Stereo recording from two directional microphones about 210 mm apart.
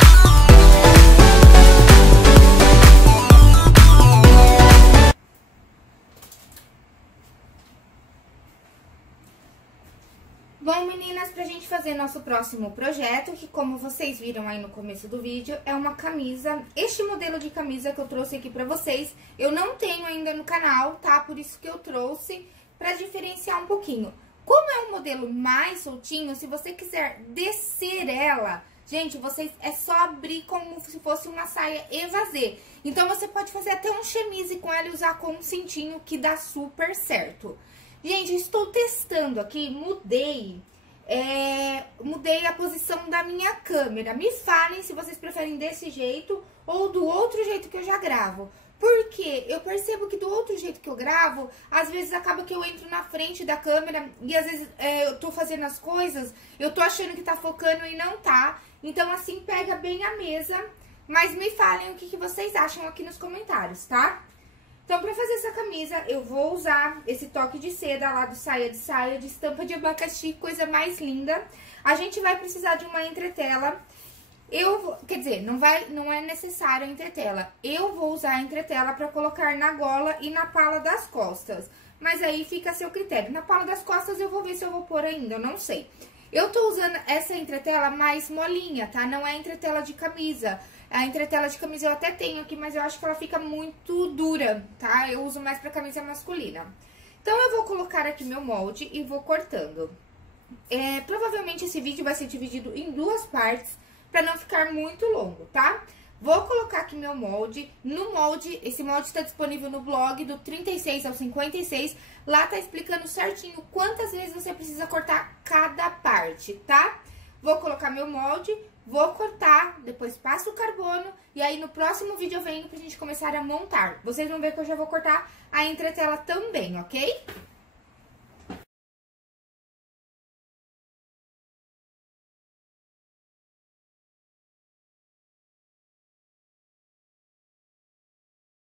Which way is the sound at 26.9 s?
40° right (ahead or behind).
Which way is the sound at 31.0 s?
40° right (ahead or behind).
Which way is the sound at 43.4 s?
40° right (ahead or behind).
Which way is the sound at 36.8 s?
40° right (ahead or behind).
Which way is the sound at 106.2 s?
35° right (ahead or behind).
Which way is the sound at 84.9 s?
35° right (ahead or behind).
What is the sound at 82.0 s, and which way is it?
A woman's voice, 40° right (ahead or behind).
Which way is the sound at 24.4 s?
40° right (ahead or behind).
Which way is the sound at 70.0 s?
40° right (ahead or behind).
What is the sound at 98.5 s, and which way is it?
A woman's voice, 35° right (ahead or behind).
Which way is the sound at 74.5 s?
35° right (ahead or behind).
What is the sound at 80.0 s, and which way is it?
A woman's voice, 35° right (ahead or behind).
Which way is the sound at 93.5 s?
35° right (ahead or behind).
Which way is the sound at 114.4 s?
35° right (ahead or behind).